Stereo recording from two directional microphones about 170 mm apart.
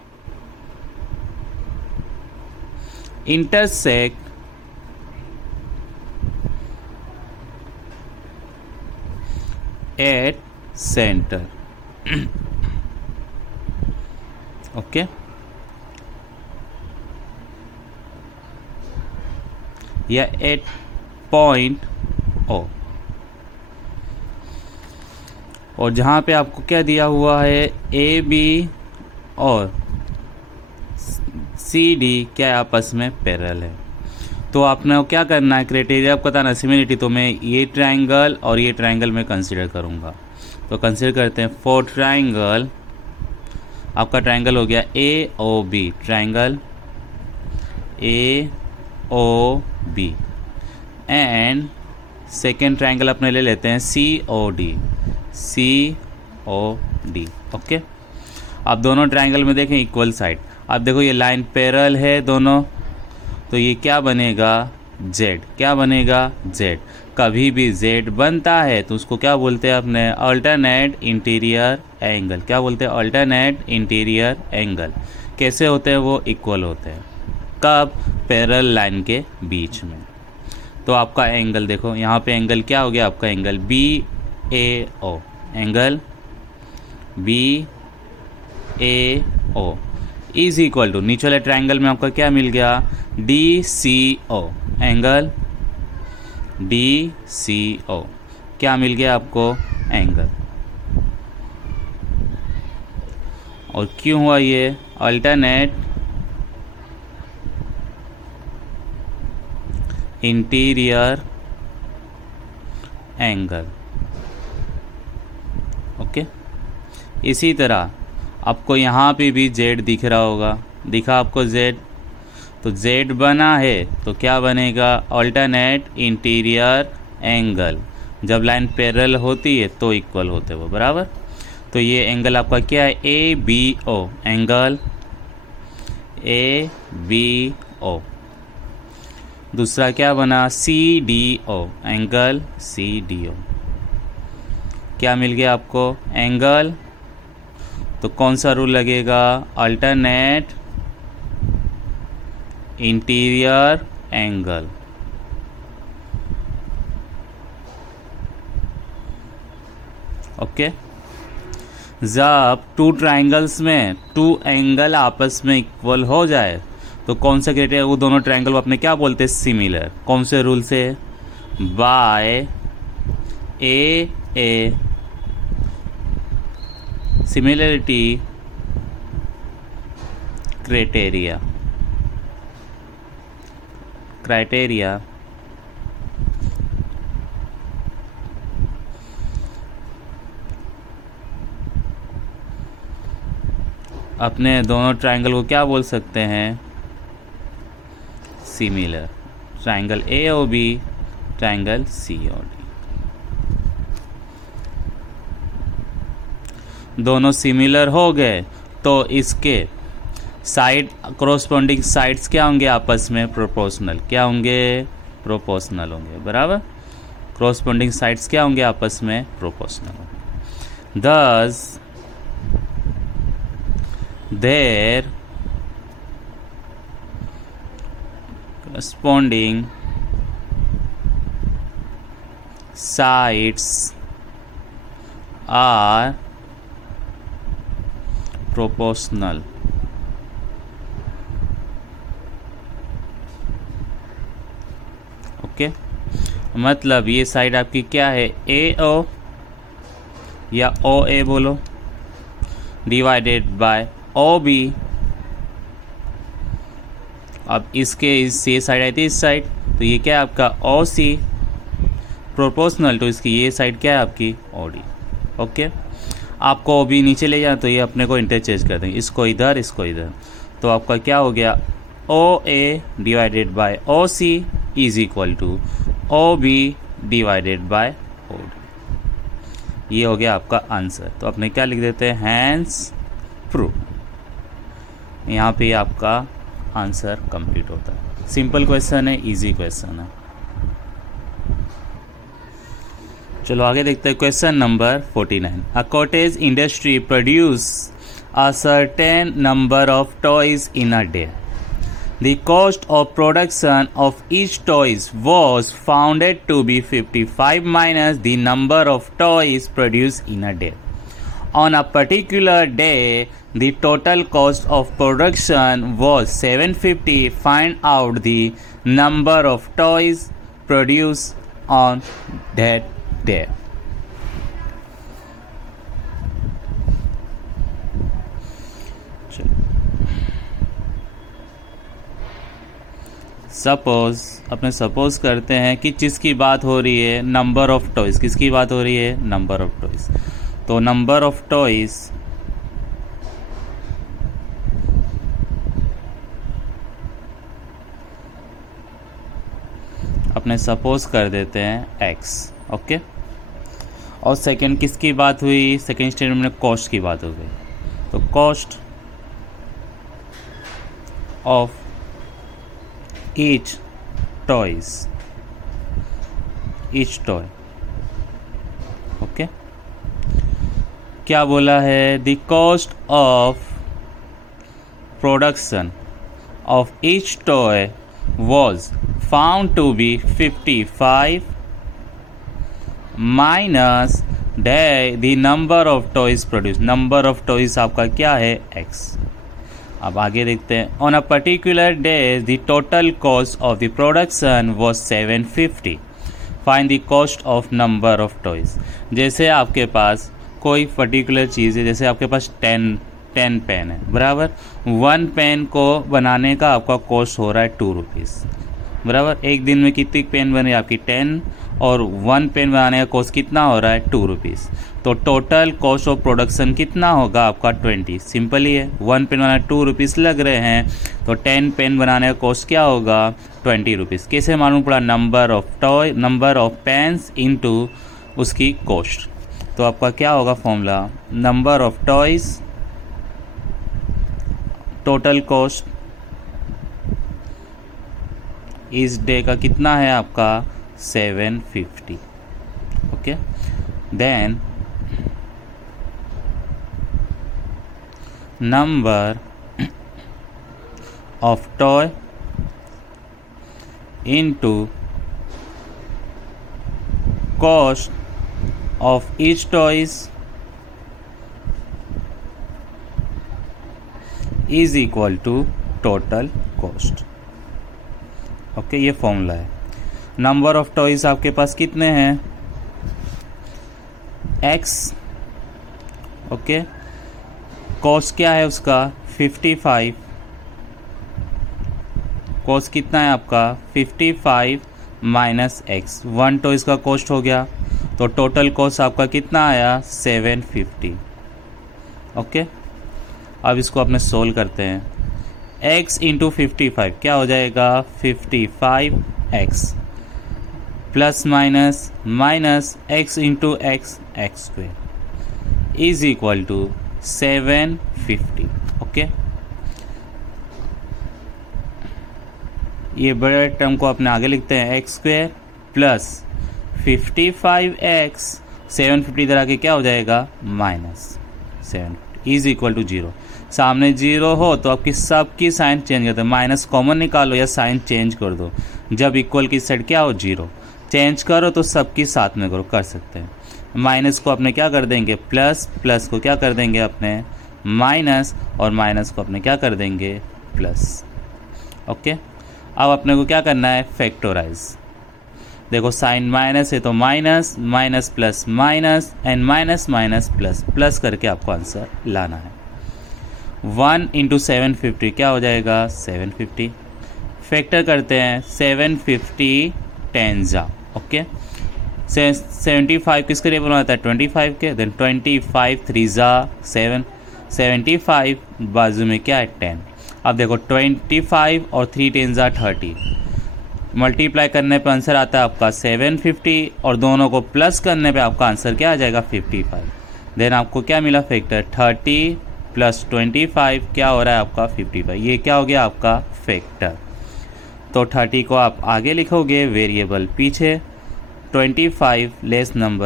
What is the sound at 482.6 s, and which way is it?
Speech, 15° left (ahead or behind).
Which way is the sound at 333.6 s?
15° left (ahead or behind).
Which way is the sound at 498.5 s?
15° left (ahead or behind).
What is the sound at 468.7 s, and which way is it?
Speech, 15° left (ahead or behind).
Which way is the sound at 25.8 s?
15° left (ahead or behind).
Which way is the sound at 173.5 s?
15° left (ahead or behind).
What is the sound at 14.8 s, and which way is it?
Speech, 15° left (ahead or behind).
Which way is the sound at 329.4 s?
15° left (ahead or behind).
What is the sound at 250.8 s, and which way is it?
Speech, 15° left (ahead or behind).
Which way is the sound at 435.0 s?
15° left (ahead or behind).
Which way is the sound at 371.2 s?
10° left (ahead or behind).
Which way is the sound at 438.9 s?
15° left (ahead or behind).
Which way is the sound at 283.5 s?
15° left (ahead or behind).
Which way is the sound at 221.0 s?
15° left (ahead or behind).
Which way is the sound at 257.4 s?
10° left (ahead or behind).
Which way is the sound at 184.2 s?
15° left (ahead or behind).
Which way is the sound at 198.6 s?
10° left (ahead or behind).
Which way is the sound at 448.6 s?
10° left (ahead or behind).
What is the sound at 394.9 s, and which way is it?
Speech, 15° left (ahead or behind).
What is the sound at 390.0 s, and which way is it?
Speech, 10° left (ahead or behind).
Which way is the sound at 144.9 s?
15° left (ahead or behind).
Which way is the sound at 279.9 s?
15° left (ahead or behind).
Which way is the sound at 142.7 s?
15° left (ahead or behind).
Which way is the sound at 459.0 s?
15° left (ahead or behind).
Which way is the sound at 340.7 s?
10° left (ahead or behind).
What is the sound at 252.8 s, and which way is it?
Speech, 10° left (ahead or behind).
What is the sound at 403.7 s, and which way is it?
A man's voice, 15° left (ahead or behind).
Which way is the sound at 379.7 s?
10° left (ahead or behind).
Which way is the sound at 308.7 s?
15° left (ahead or behind).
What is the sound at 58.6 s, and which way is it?
A man's voice, 15° left (ahead or behind).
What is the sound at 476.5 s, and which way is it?
Speech, 15° left (ahead or behind).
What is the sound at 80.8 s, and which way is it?
Speech, 15° left (ahead or behind).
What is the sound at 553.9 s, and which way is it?
Speech, 15° left (ahead or behind).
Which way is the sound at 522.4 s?
15° left (ahead or behind).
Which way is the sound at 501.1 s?
15° left (ahead or behind).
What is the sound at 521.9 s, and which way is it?
Speech, 15° left (ahead or behind).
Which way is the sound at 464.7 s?
15° left (ahead or behind).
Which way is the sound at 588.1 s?
15° left (ahead or behind).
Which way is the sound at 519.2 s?
15° left (ahead or behind).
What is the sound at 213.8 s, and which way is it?
Speech, 10° left (ahead or behind).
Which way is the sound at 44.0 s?
15° left (ahead or behind).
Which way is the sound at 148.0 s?
15° left (ahead or behind).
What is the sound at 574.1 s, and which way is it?
A man's voice, 15° left (ahead or behind).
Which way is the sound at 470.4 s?
20° left (ahead or behind).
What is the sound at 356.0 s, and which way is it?
Speech, 15° left (ahead or behind).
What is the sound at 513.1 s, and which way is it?
Speech, 15° left (ahead or behind).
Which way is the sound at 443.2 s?
15° left (ahead or behind).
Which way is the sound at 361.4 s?
10° left (ahead or behind).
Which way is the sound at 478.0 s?
15° left (ahead or behind).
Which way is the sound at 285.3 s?
15° left (ahead or behind).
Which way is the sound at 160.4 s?
15° left (ahead or behind).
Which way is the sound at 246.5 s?
10° left (ahead or behind).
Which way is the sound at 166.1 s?
15° left (ahead or behind).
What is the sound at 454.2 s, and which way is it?
Speech, 15° left (ahead or behind).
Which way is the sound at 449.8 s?
Centre (ahead or behind).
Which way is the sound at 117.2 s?
15° left (ahead or behind).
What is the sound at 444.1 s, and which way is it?
Speech, 15° left (ahead or behind).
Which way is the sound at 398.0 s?
15° left (ahead or behind).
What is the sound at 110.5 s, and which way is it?
Speech, 15° left (ahead or behind).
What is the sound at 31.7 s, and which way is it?
Speech, 15° left (ahead or behind).